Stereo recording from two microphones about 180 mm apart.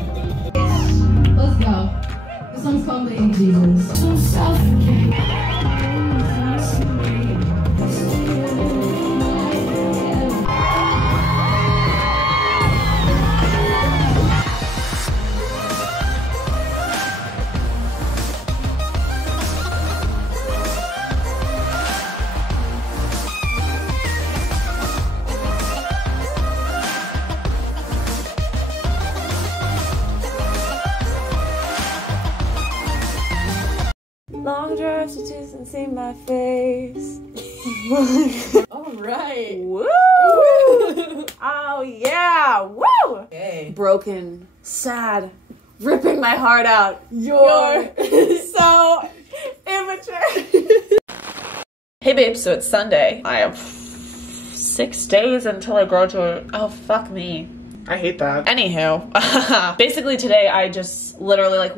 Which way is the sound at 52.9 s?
5° left (ahead or behind).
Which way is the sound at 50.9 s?
10° right (ahead or behind).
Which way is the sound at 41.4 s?
Centre (ahead or behind).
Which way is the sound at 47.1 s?
45° right (ahead or behind).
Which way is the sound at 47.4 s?
30° right (ahead or behind).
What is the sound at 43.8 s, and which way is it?
A woman's voice, 20° right (ahead or behind).